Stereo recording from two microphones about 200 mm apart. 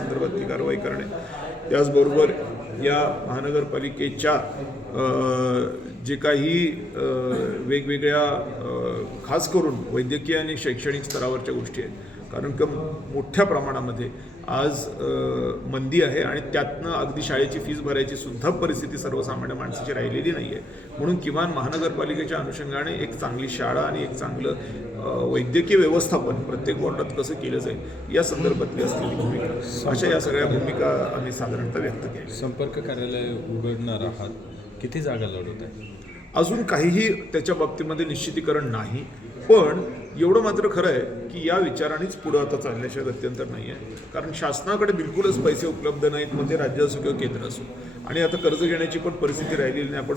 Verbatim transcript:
संदर्भात ती कारवाई करणे. त्याचबरोबर या महानगरपालिकेच्या जे काही वेगवेगळ्या खास करून वैद्यकीय आणि शैक्षणिक स्तरावरच्या गोष्टी आहेत, कारण की मोठ्या प्रमाणामध्ये आज मंदी आहे आणि त्यातनं अगदी शाळेची फीस भरायची सुद्धा परिस्थिती सर्वसामान्य माणसाची राहिलेली नाही आहे. म्हणून किमान महानगरपालिकेच्या अनुषंगाने एक चांगली शाळा आणि एक चांगलं वैद्यकीय व्यवस्थापन प्रत्येक वॉर्डात कसं केलं जाईल या संदर्भातली असलेली भूमिका, अशा या सगळ्या भूमिका आम्ही साधारणतः व्यक्त केल्या. संपर्क कार्यालय उघडणार आहात, किती जागा लढवत आहे? अजून काहीही त्याच्या बाबतीमध्ये निश्चितीकरण नाही, पण एवढं मात्र खरं आहे की या विचारानेच पुढं आता चालण्याशिवाय गत्यंतर नाही आहे. कारण शासनाकडे बिलकुलच पैसे उपलब्ध नाहीत, मग ते राज्य असो किंवा केंद्र असो, आणि आता कर्ज घेण्याची पण परिस्थिती राहिलेली नाही. आपण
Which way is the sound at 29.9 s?
5° left (ahead or behind).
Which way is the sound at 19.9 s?
5° left (ahead or behind).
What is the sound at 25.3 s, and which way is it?
A man's voice, 5° left (ahead or behind).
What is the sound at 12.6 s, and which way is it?
A man's voice, 10° left (ahead or behind).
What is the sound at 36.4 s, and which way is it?
A man's voice, 5° left (ahead or behind).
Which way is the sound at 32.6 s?
50° left (ahead or behind).